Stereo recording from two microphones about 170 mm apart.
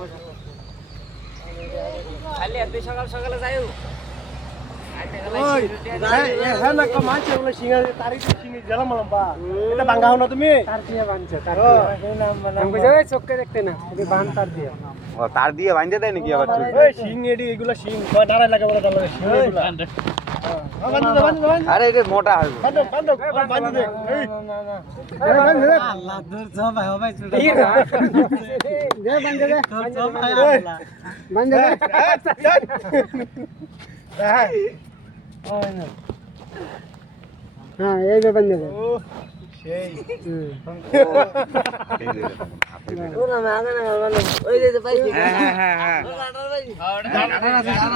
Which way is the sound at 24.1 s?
60° left (ahead or behind).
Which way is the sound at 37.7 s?
30° left (ahead or behind).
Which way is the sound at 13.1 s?
75° left (ahead or behind).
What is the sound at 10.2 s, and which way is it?
Speech, 30° left (ahead or behind).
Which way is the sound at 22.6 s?
50° left (ahead or behind).